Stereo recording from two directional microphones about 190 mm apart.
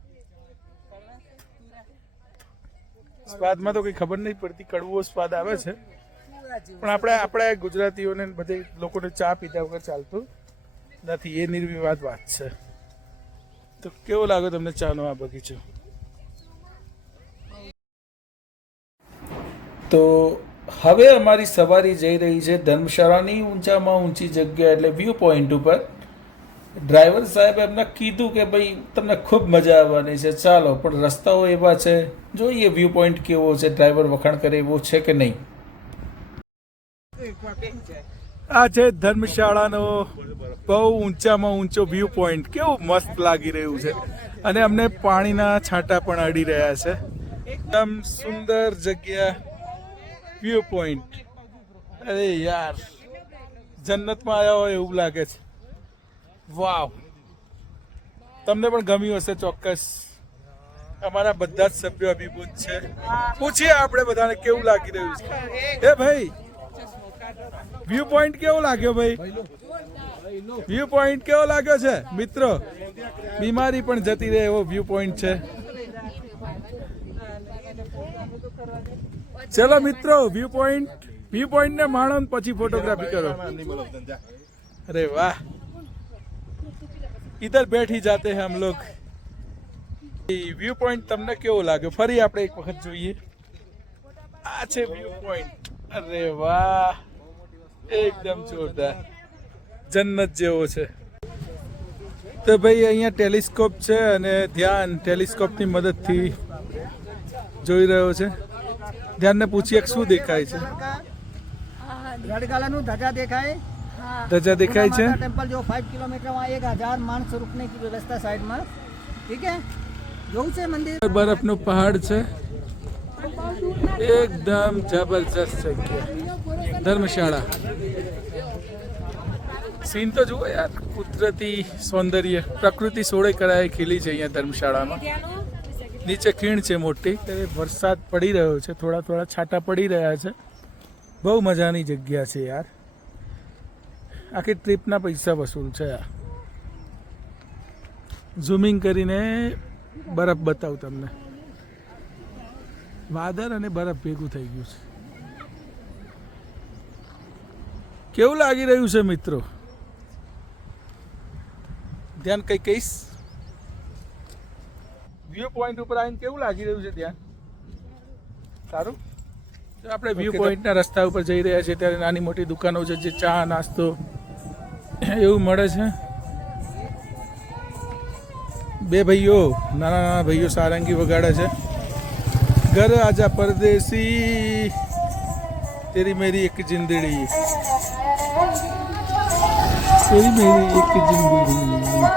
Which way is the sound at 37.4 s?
55° right (ahead or behind).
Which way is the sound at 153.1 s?
Centre (ahead or behind).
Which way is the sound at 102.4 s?
Centre (ahead or behind).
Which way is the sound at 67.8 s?
5° right (ahead or behind).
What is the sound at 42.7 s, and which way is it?
A man's voice, 5° right (ahead or behind).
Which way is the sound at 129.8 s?
Centre (ahead or behind).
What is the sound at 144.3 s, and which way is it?
Speech, 10° right (ahead or behind).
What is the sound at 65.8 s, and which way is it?
Speech, 5° right (ahead or behind).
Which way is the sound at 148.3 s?
5° right (ahead or behind).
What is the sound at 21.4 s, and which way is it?
A man's voice, 40° left (ahead or behind).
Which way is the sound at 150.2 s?
Centre (ahead or behind).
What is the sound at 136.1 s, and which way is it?
Speech, centre (ahead or behind).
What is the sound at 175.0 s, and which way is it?
Speech, centre (ahead or behind).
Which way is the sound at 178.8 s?
Centre (ahead or behind).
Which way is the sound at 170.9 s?
5° right (ahead or behind).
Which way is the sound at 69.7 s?
35° left (ahead or behind).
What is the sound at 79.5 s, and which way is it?
A man's voice, 15° right (ahead or behind).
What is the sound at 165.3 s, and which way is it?
Speech, 5° right (ahead or behind).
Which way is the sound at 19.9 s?
35° left (ahead or behind).